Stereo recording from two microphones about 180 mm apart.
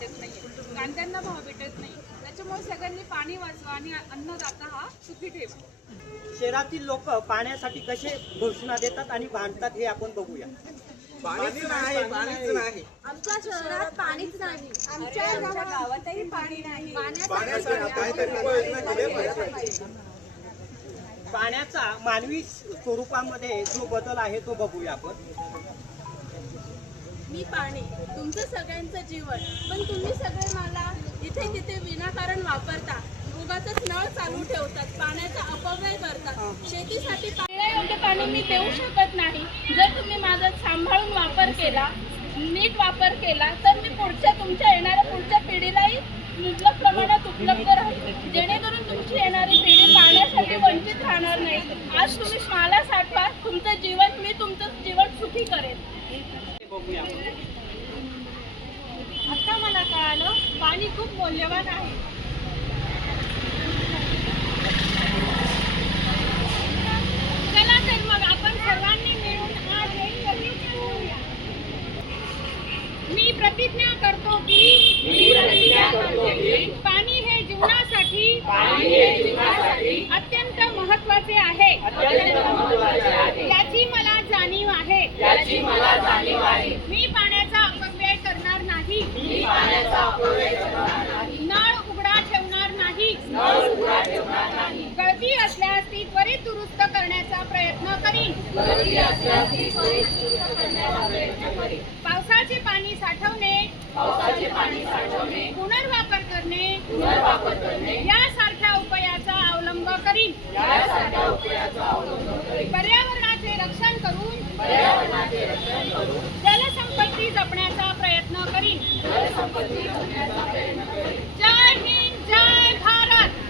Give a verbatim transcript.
कांद्यांना भाव भेटत नाही, त्याच्यामुळे सगळ्यांनी पाणी वाचवा आणि अन्नदाता हा सुखी ठेवा। शहरातील लोक पाण्यासाठी कसे घोषणा देतात आणि भांडतात हे आपण बघूया। पाणीच नाही, पाणीच नाही, आमच्या शहरात पाणीच नाही, आमच्या गावातही पाणी नाही। पाण्याचा मानवी स्वरूपामध्ये जो बदल आहे तो बघूया आपण। मी पाणी तुमचं सगळ्यांचं जीवन, पण तुम्ही सगळे मला इथे तिथे विनाकारण वापरता, उगाचच नळ चालू ठेवतात, पाण्याचा अपव्यय करतात। शेतीसाठी योग्य पाणी मी देऊ शकत नाही। जर तुम्ही माझा सांभाळून वापर केला, नीट वापर केला, तर मी पुढच्या तुमच्या येणाऱ्या पुढच्या पिढीलाही मुबलक प्रमाणात उपलब्ध राहील, जेणेकरून तुमची येणारी पिढी पाण्यासाठी वंचित राहणार नाही। आज तुम्ही मला साठवा, तुमचं जीवन मी तुमचं जीवन सुखी करेन। आता मला कळालं पाणी खूप मौल्यवान आहे। चला तर मग आपण सर्वांनी मिळून आज एक प्रतिज्ञा। मी प्रतिज्ञा करतो की मी प्रतिज्ञा करतो की पाणी हे जीवनासाठी पाणी हे जीवनासाठी अत्यंत महत्त्वाचे आहे, अत्यंत महत्त्वाचे आहे। याची मला जाणीव आहे, याची मला जाणीव आहे। मी पाण्याचा अपव्यय करणार नाही, मी पाण्याचा अपव्यय करणार नाही। नळ उघडा ठेवणार नाही, नळ उघडा ठेवणार नाही। गळती असल्यास ती त्वरित दुरुस्त करण्याचा प्रयत्न करीन, गळती असल्यास ती त्वरित दुरुस्त करण्याचा प्रयत्न करीन। पावसाचे पाणी साठवणे, पावसाचे पाणी साठवणे, पुनर्वापर करणे, पुनर्वापर करणे यासारख्या उपायाचा अवलंब करीन, यासारख्या उपायाचा अवलंब करीन। पर्यावरणाचे रक्षण करून, पर्यावरणाचे रक्षण करून जलसंपत्ती जपण्याचा प्रयत्न करीन, जलसंपत्ती जपण्याचा प्रयत्न करीन। जय हिंद, जय भारत।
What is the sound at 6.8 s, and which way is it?
A woman's voice, 5° right (ahead or behind).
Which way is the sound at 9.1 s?
Centre (ahead or behind).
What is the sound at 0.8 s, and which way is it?
Speech, 15° left (ahead or behind).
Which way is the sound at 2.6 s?
10° left (ahead or behind).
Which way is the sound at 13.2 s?
5° right (ahead or behind).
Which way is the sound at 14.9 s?
25° left (ahead or behind).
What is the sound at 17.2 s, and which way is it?
A woman's voice, 5° right (ahead or behind).